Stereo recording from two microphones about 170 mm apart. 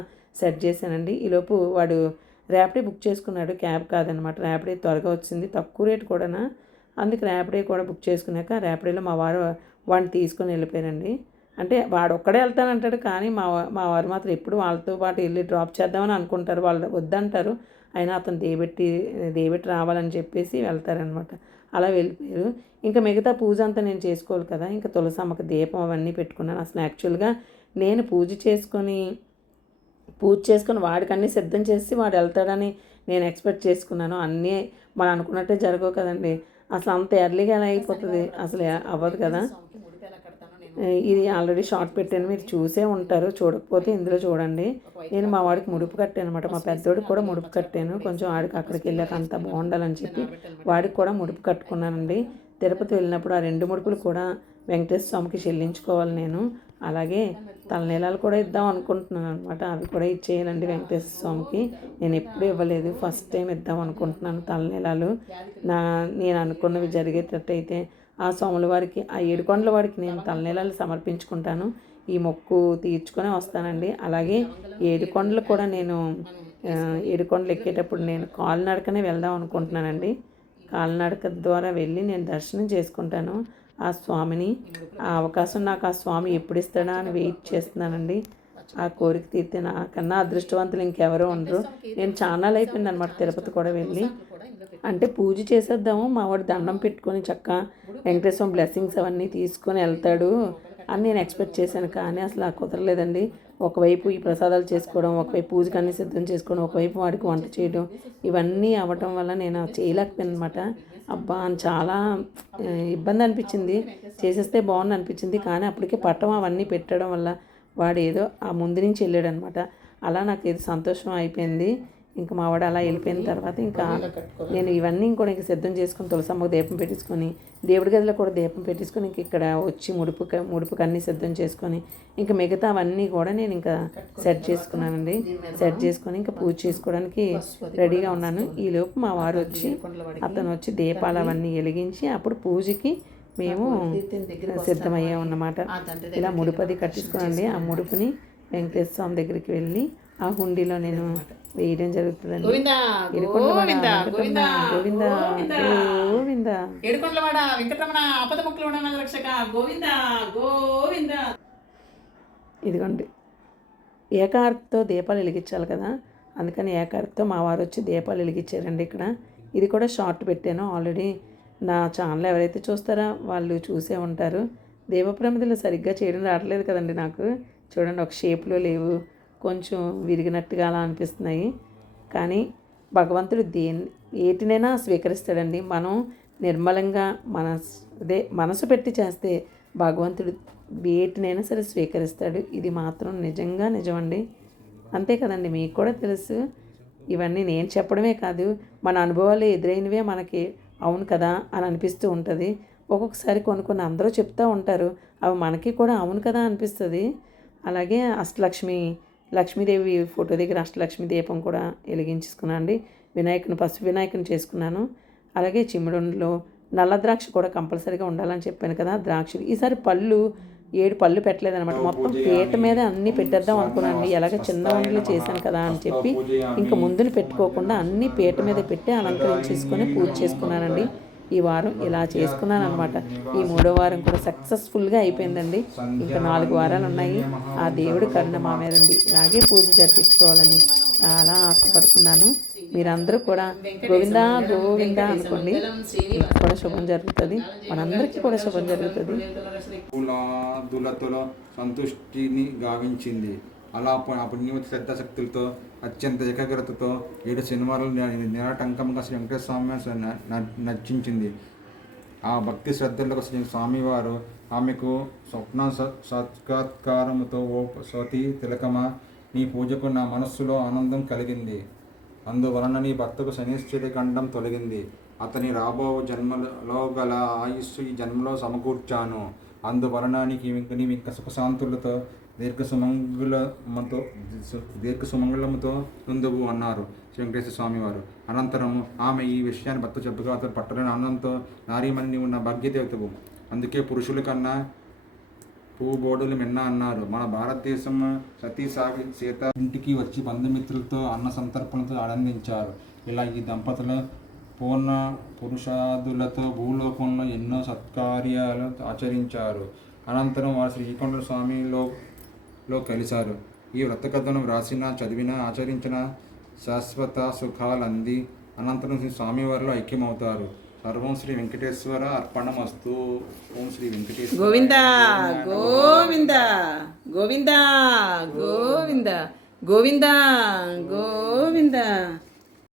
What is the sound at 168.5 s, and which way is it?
A woman's voice, 10° right (ahead or behind).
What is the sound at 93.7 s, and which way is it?
Speech, 50° left (ahead or behind).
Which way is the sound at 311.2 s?
60° left (ahead or behind).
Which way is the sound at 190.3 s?
Centre (ahead or behind).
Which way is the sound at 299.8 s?
35° left (ahead or behind).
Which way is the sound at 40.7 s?
10° left (ahead or behind).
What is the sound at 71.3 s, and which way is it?
Speech, 5° left (ahead or behind).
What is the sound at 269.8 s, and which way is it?
Speech, 35° left (ahead or behind).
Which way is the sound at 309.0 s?
40° left (ahead or behind).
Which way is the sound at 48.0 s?
10° left (ahead or behind).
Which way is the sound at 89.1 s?
10° right (ahead or behind).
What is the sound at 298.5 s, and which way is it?
A man's voice, 70° left (ahead or behind).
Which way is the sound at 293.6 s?
75° left (ahead or behind).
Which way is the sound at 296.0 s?
75° left (ahead or behind).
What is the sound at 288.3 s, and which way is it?
A man's voice, 70° left (ahead or behind).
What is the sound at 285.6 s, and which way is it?
A man's voice, 75° left (ahead or behind).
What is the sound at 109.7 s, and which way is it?
A woman's voice, 5° left (ahead or behind).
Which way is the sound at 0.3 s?
10° left (ahead or behind).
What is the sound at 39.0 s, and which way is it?
Speech, 10° right (ahead or behind).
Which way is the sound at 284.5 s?
60° left (ahead or behind).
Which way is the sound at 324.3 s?
15° right (ahead or behind).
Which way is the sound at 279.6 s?
40° left (ahead or behind).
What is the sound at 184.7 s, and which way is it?
A woman's voice, centre (ahead or behind).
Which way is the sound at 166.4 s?
5° left (ahead or behind).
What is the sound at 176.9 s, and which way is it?
A woman's voice, 10° right (ahead or behind).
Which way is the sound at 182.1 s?
15° right (ahead or behind).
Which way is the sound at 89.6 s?
5° left (ahead or behind).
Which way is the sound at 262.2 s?
60° left (ahead or behind).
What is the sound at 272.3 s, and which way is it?
A man's voice, 35° left (ahead or behind).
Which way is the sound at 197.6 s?
Centre (ahead or behind).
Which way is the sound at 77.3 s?
Centre (ahead or behind).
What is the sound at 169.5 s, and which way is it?
A woman's voice, centre (ahead or behind).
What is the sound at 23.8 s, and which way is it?
Speech, 5° left (ahead or behind).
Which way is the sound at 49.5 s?
5° left (ahead or behind).